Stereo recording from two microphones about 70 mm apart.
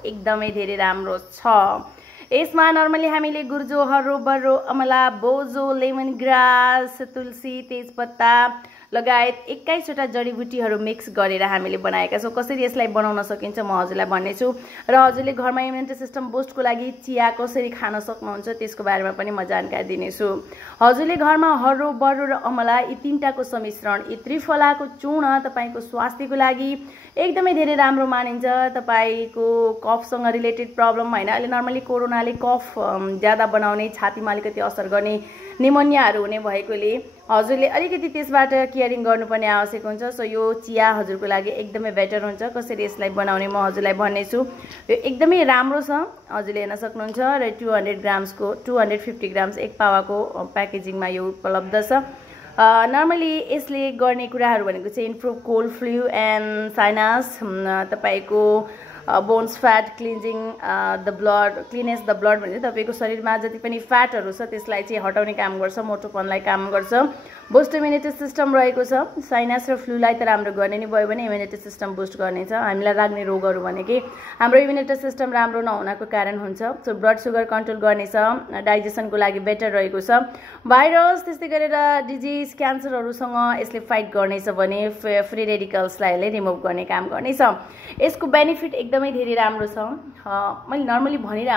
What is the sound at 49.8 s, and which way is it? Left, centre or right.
Speech, right.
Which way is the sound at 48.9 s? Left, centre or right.
Right.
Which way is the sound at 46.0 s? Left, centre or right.
Right.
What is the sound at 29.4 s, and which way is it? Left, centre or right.
A woman's voice, right.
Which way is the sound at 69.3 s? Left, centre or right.
Right.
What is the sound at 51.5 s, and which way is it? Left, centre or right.
Speech, right.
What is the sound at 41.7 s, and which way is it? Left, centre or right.
A woman's voice, right.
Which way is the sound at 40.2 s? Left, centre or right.
Right.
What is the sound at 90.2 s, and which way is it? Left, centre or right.
A woman's voice, right.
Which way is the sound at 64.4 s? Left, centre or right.
Right.